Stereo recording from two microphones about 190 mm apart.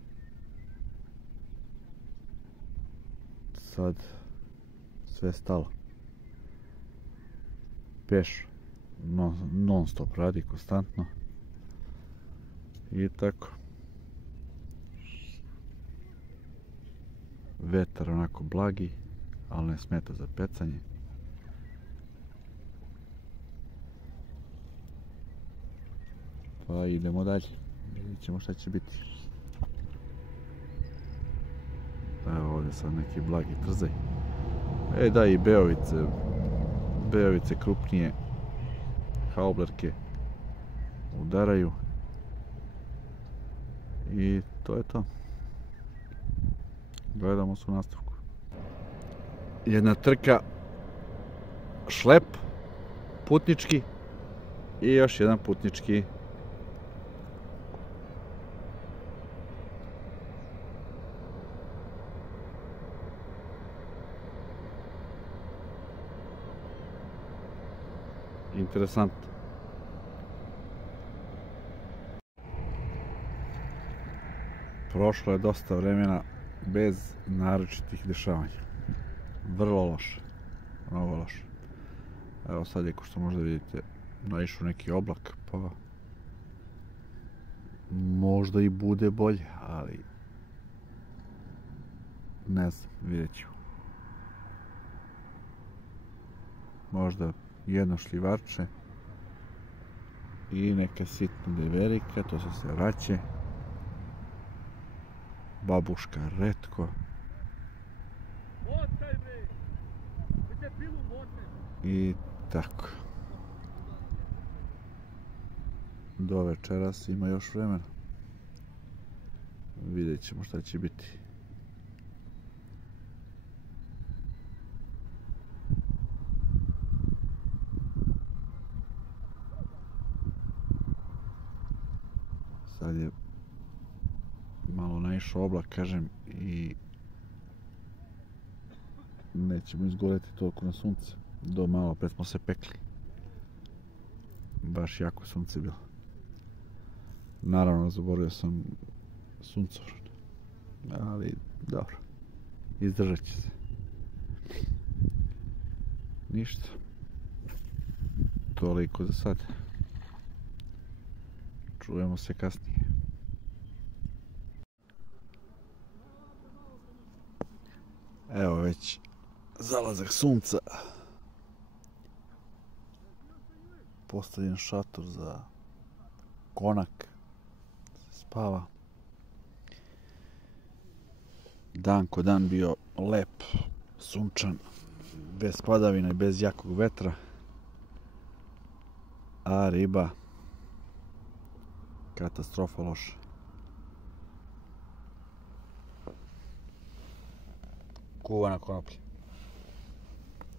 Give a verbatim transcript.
Sad sve stalo. Peš non, non stop radi konstantno. I tako. Vetar onako blagi, ali ne smeta za pecanje. Pa idemo dalje. Vidjet ćemo šta će biti. Evo ovdje sad neki blagi trzaj. E da, i beovice. Beovice krupnije. Haublerke udaraju. I to je to. Gledamo se u nastavku. Jedna trka. Šlep. Putnički. I još jedan putnički. Interesantno. Prošlo je dosta vremena bez naročitih dešavanja. Vrlo loše. Mnogo loše. Evo sad je, ko što možda vidite, naišao neki oblak, pa možda i bude bolje, ali ne znam, vidjet ću. Možda jedno šljivarče i neka sitna deverika, to su se vraće. Babuška retko. I tako. Do večeras ima još vremena. Vidjet ćemo šta će biti. Sad je malo naišao oblak, kažem, i nećemo izgoreti toliko na sunce. Do malo pred smo se pekli. Baš jako sunce bilo. Naravno, zaboravio sam suncovran. Ali, dobro. Izdržat će se. Ništa. Toliko za sad. Čujemo se kasnije. Evo već zalazak sunca. Postavljen šator za konak. Se spava. Dan ko dan bio lep, sunčan, bez padavina i bez jakog vetra. A riba katastrofa loša. Kuva na konoplji.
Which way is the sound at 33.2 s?
Centre (ahead or behind).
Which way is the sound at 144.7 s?
5° right (ahead or behind).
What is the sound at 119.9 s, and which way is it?
Speech, 10° right (ahead or behind).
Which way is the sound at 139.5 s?
20° left (ahead or behind).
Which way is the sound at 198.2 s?
5° left (ahead or behind).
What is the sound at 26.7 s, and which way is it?
Speech, 30° left (ahead or behind).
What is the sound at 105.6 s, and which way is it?
Speech, centre (ahead or behind).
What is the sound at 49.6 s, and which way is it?
Speech, 5° left (ahead or behind).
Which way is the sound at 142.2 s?
Centre (ahead or behind).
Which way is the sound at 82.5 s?
Centre (ahead or behind).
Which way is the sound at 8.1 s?
10° right (ahead or behind).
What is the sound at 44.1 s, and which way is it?
Speech, centre (ahead or behind).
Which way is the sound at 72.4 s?
45° left (ahead or behind).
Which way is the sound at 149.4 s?
40° right (ahead or behind).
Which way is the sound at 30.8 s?
55° right (ahead or behind).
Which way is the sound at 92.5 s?
15° left (ahead or behind).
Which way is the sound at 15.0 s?
55° right (ahead or behind).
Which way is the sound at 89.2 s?
5° right (ahead or behind).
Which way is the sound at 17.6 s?
Centre (ahead or behind).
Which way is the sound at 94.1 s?
45° right (ahead or behind).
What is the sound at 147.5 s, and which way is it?
Speech, 30° right (ahead or behind).